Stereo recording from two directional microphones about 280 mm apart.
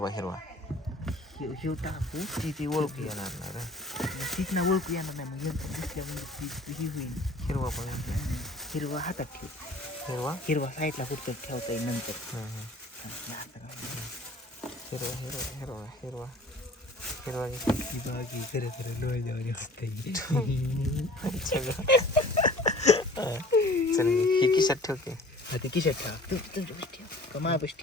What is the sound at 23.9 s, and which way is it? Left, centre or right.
Speech, centre.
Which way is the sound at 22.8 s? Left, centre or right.
Left.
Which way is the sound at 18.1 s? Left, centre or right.
Left.